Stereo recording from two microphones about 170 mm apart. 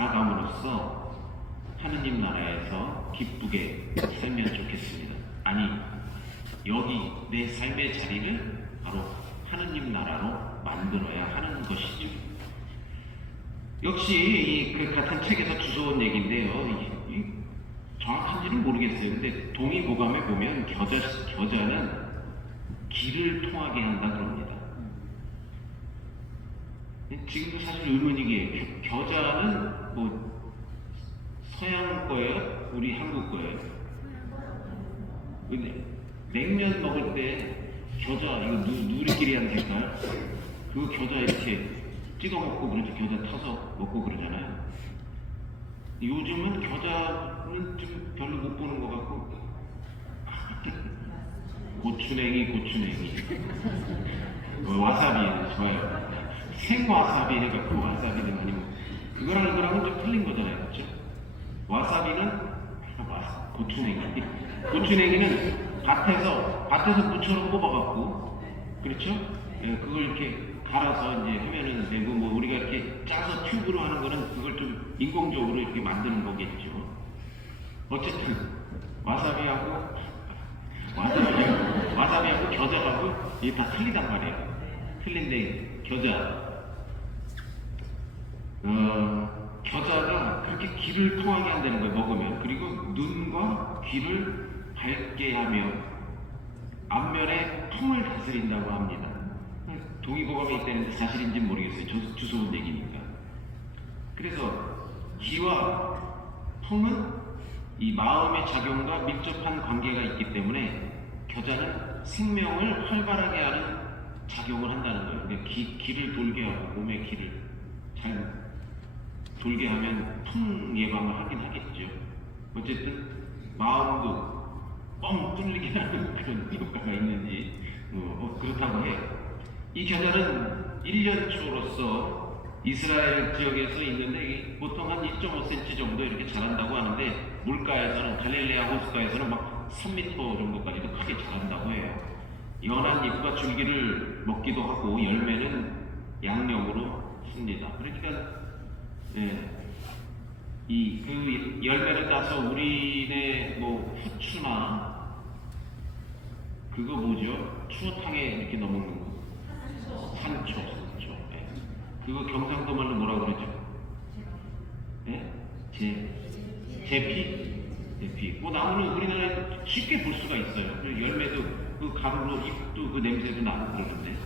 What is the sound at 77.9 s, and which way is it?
A man's voice, 45° right (ahead or behind).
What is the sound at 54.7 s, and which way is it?
A man's voice, 40° right (ahead or behind).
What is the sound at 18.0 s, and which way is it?
A man's voice, 40° right (ahead or behind).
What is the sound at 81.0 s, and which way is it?
A man's voice, 40° right (ahead or behind).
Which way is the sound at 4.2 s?
45° right (ahead or behind).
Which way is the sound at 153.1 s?
45° right (ahead or behind).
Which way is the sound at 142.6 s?
45° right (ahead or behind).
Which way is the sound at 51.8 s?
40° right (ahead or behind).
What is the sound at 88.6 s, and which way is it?
A man's voice, 40° right (ahead or behind).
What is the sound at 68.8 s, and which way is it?
A man's voice, 40° right (ahead or behind).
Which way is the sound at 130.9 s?
45° right (ahead or behind).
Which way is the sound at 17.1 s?
40° right (ahead or behind).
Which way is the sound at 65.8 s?
45° right (ahead or behind).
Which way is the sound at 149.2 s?
45° right (ahead or behind).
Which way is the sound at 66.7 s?
40° right (ahead or behind).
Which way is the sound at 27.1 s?
40° right (ahead or behind).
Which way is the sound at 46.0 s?
40° right (ahead or behind).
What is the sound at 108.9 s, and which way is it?
A man's voice, 45° right (ahead or behind).